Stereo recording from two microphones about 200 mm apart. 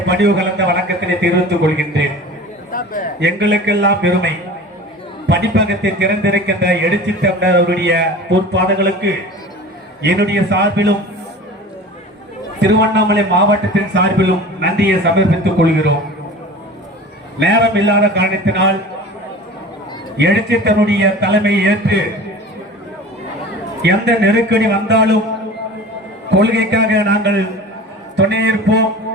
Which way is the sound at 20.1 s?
55° right (ahead or behind).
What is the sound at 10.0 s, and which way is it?
A man's voice, 60° right (ahead or behind).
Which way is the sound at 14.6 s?
60° right (ahead or behind).